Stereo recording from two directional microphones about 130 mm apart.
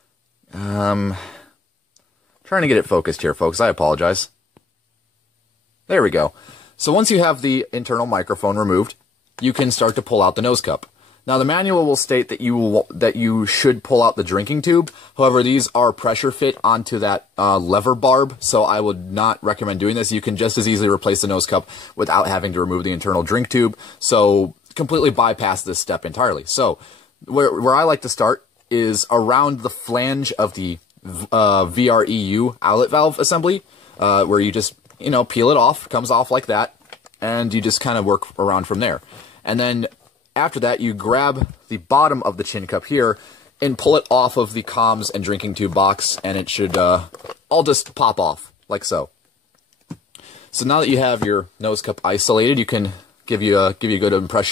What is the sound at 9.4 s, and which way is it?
Speech, 50° left (ahead or behind).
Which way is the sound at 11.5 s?
30° left (ahead or behind).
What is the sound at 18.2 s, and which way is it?
Speech, 45° left (ahead or behind).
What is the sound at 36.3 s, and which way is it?
Speech, 30° left (ahead or behind).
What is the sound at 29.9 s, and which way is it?
Speech, 25° left (ahead or behind).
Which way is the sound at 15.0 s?
45° left (ahead or behind).